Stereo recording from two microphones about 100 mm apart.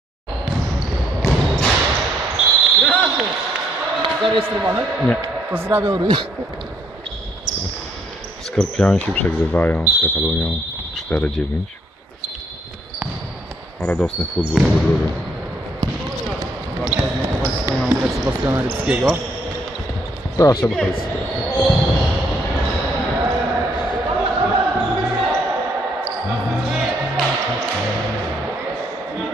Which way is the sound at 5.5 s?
20° right (ahead or behind).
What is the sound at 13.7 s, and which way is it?
Speech, 10° left (ahead or behind).